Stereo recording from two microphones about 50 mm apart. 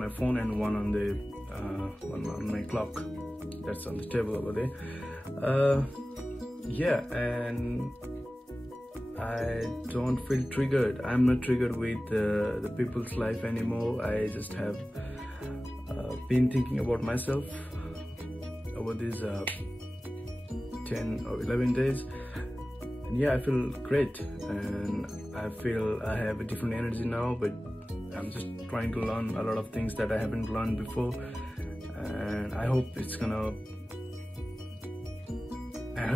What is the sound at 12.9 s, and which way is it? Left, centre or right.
Speech, left.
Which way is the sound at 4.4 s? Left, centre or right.
Left.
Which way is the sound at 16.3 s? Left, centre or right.
Left.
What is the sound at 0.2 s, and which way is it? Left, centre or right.
Speech, left.